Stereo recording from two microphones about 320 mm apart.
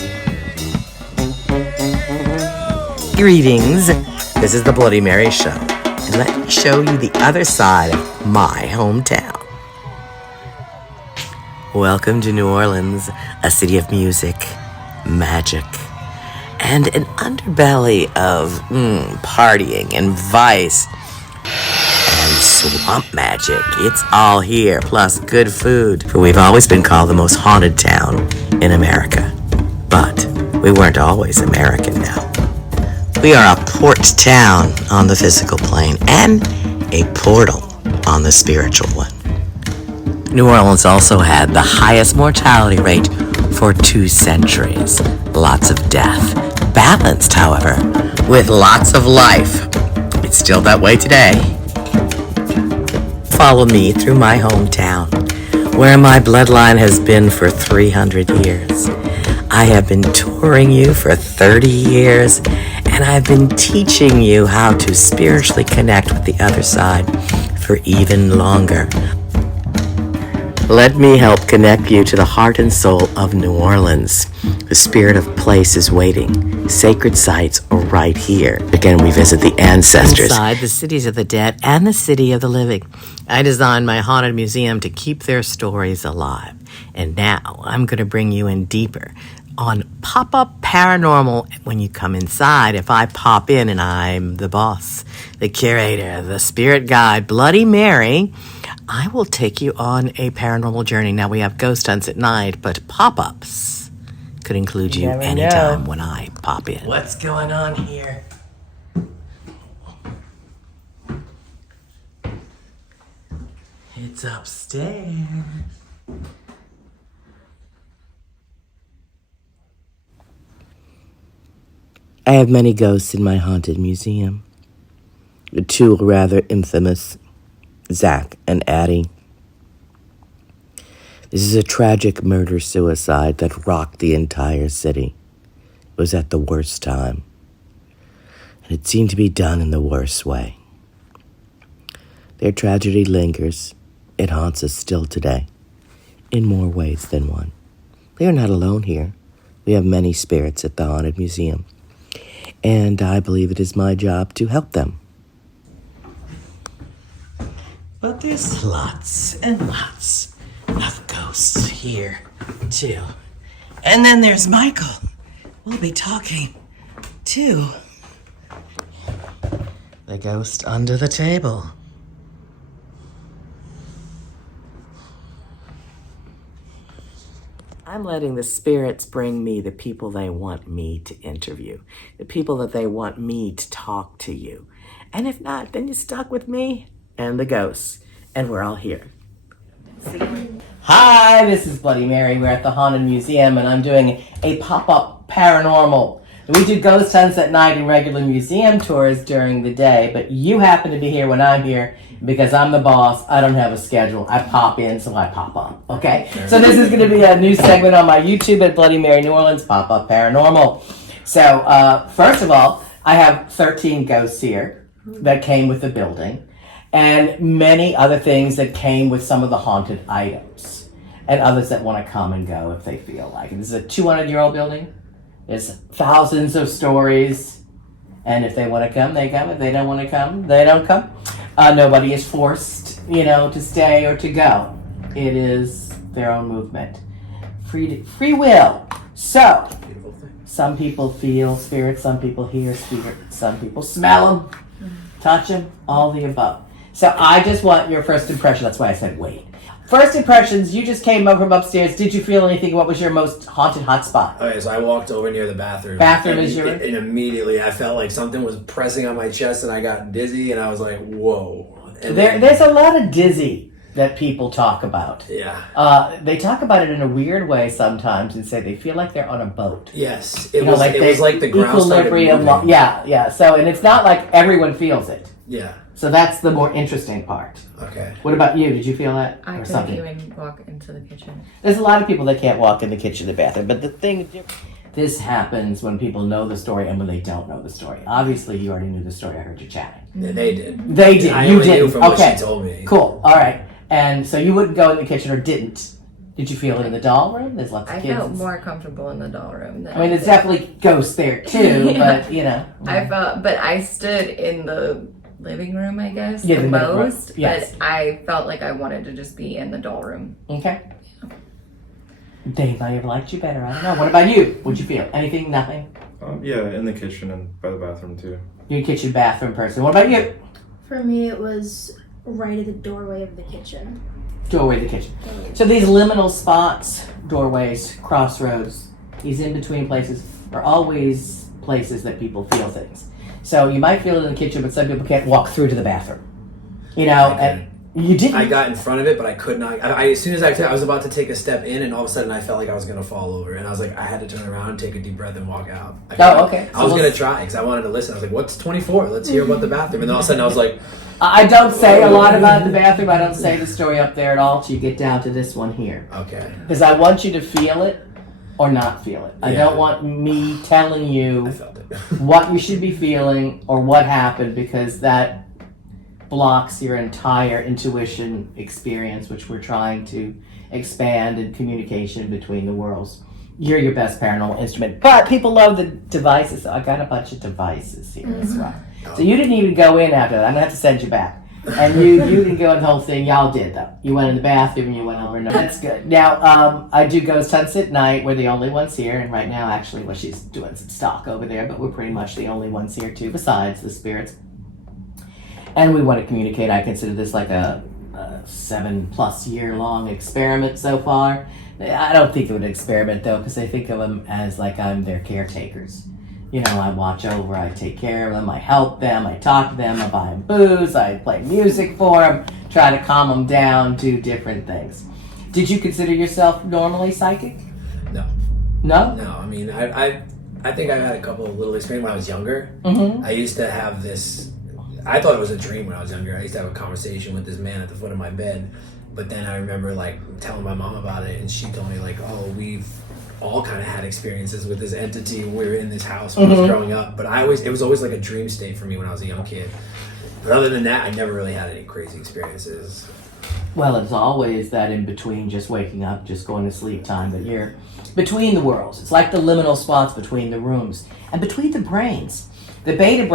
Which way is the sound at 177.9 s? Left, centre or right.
Centre.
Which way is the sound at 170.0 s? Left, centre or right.
Centre.